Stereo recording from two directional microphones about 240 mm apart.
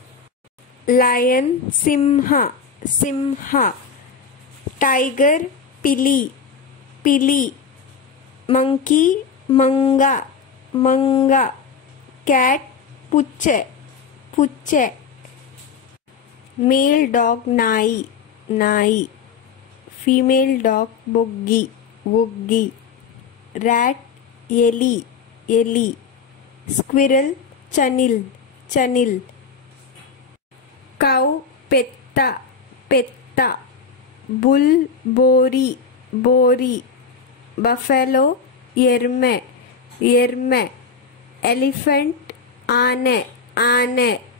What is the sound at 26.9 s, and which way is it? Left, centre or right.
A woman's voice, left.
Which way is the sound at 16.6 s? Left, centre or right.
Left.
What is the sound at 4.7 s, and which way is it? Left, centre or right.
A woman's voice, left.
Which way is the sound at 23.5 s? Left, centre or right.
Left.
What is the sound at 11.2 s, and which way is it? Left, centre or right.
A woman's voice, left.